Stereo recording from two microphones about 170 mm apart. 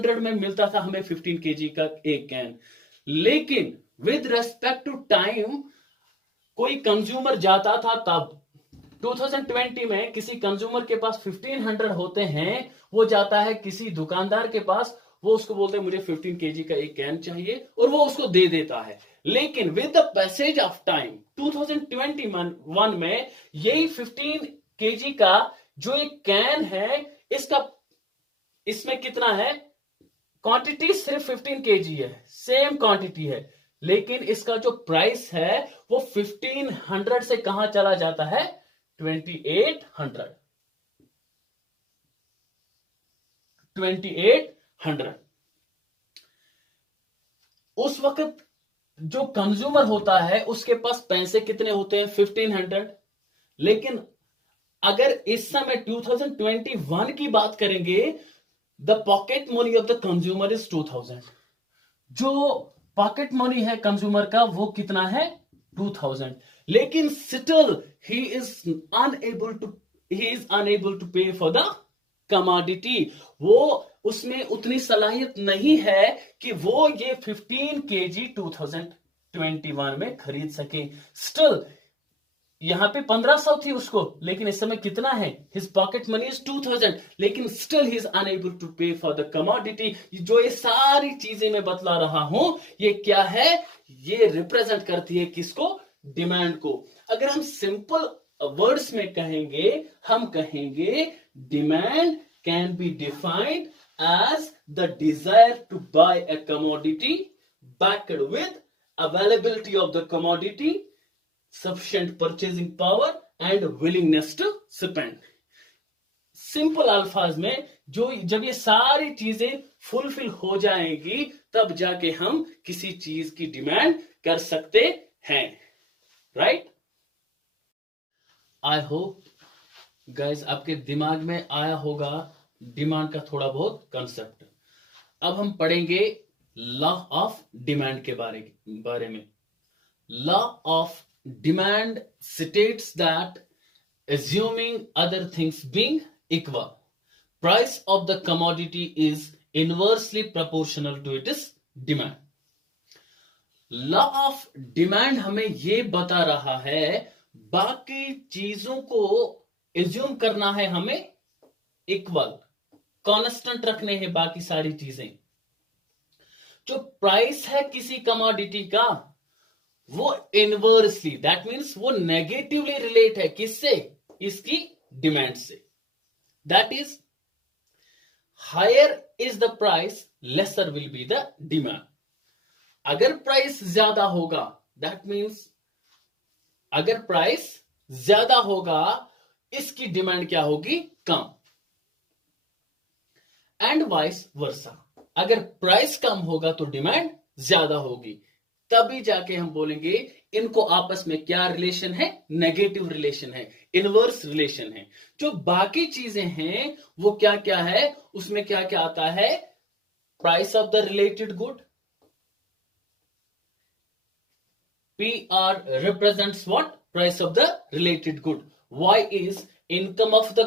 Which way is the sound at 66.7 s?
45° right (ahead or behind).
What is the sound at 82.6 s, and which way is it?
Speech, 20° right (ahead or behind).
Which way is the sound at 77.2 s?
20° right (ahead or behind).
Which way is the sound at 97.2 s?
75° right (ahead or behind).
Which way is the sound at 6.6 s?
50° right (ahead or behind).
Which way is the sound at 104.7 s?
70° right (ahead or behind).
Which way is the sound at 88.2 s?
65° right (ahead or behind).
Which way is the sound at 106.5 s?
70° right (ahead or behind).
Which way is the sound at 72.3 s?
35° right (ahead or behind).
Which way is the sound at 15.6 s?
40° right (ahead or behind).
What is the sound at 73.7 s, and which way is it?
Speech, 55° right (ahead or behind).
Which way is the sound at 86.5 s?
50° right (ahead or behind).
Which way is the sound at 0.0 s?
50° right (ahead or behind).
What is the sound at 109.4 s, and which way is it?
Speech, 70° right (ahead or behind).